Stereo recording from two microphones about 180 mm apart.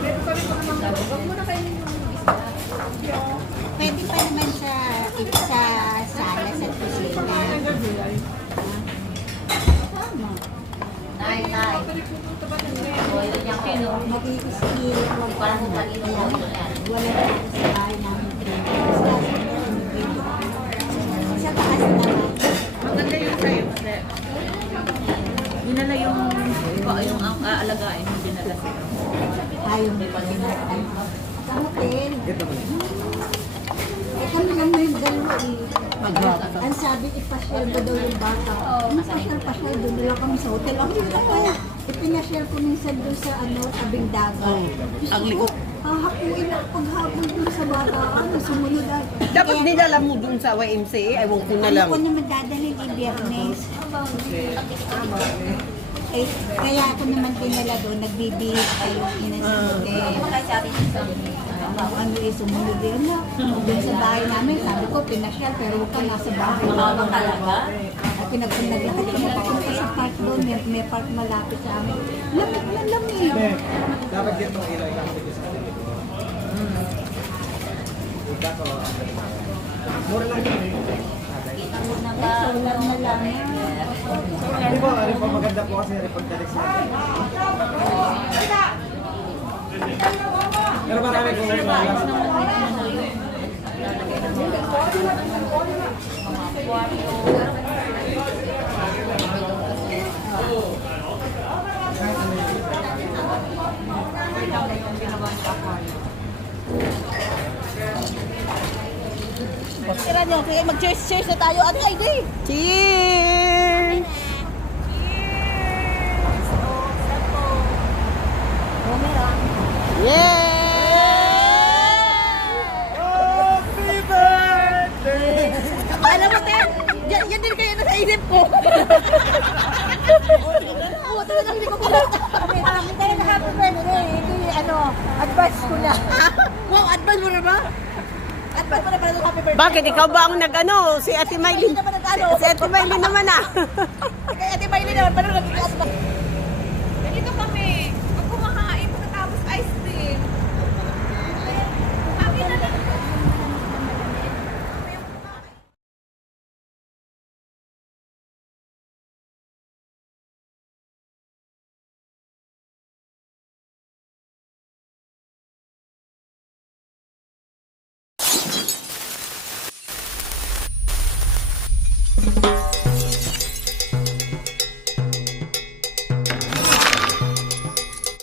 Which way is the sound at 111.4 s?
30° left (ahead or behind).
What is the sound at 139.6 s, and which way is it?
Speech, 10° left (ahead or behind).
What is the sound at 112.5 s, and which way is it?
Child singing, 30° left (ahead or behind).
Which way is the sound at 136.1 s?
70° left (ahead or behind).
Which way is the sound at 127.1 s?
55° left (ahead or behind).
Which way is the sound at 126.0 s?
15° left (ahead or behind).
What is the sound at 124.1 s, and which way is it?
Music, 10° right (ahead or behind).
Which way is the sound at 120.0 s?
25° left (ahead or behind).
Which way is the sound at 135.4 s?
20° right (ahead or behind).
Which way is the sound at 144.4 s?
Centre (ahead or behind).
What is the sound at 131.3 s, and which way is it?
Chatter, 20° left (ahead or behind).